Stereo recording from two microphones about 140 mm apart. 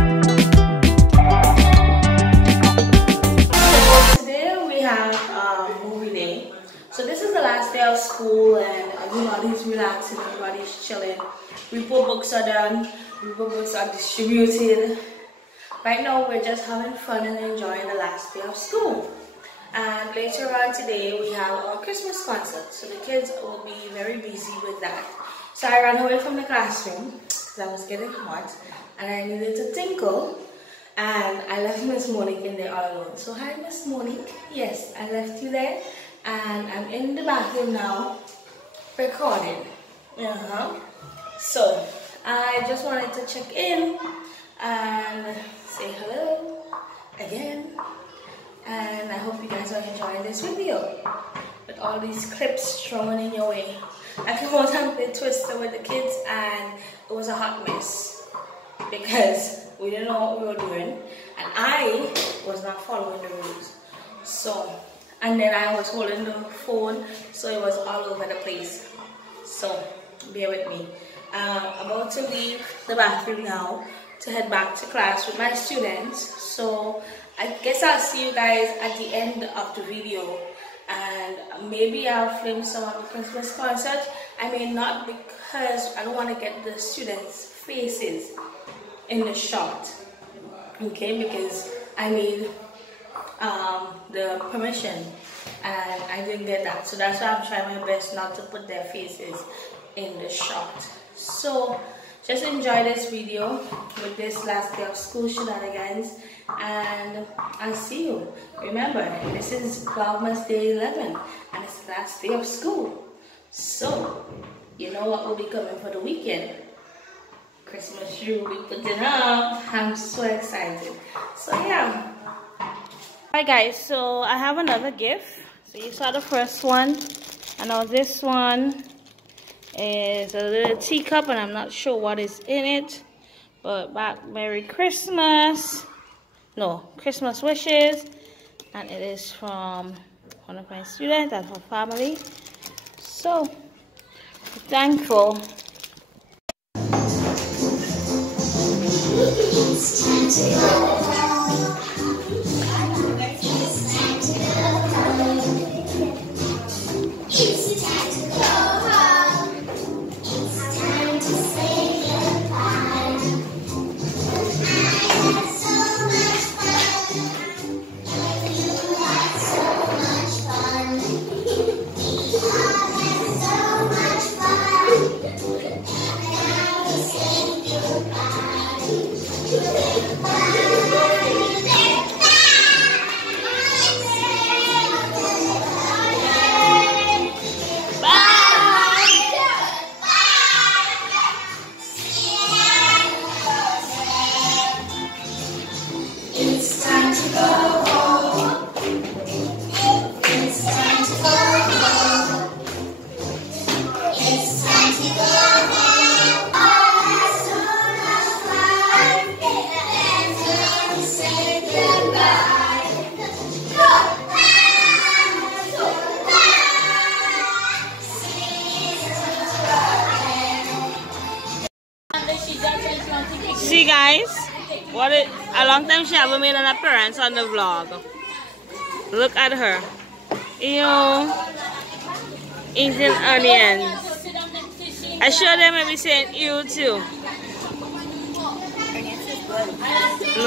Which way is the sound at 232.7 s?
5° left (ahead or behind).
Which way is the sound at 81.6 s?
10° left (ahead or behind).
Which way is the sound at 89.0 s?
10° left (ahead or behind).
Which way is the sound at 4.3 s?
15° left (ahead or behind).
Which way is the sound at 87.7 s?
15° left (ahead or behind).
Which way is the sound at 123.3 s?
10° left (ahead or behind).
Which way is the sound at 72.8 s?
20° left (ahead or behind).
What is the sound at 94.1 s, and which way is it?
A woman's voice, 10° left (ahead or behind).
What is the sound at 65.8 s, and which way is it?
A woman's voice, 10° left (ahead or behind).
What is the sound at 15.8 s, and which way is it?
Speech, 10° left (ahead or behind).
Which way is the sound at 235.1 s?
Centre (ahead or behind).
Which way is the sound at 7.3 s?
15° left (ahead or behind).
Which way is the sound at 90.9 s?
10° left (ahead or behind).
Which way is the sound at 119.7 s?
5° left (ahead or behind).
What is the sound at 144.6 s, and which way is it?
Speech, centre (ahead or behind).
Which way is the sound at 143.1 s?
5° right (ahead or behind).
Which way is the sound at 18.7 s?
10° left (ahead or behind).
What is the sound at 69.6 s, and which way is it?
A woman's voice, 10° left (ahead or behind).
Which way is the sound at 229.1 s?
5° right (ahead or behind).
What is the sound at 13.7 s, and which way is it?
Speech, 15° left (ahead or behind).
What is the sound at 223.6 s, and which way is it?
Speech, centre (ahead or behind).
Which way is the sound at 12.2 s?
10° left (ahead or behind).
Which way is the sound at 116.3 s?
10° left (ahead or behind).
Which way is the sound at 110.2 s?
10° left (ahead or behind).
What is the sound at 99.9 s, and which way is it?
A woman's voice, 15° left (ahead or behind).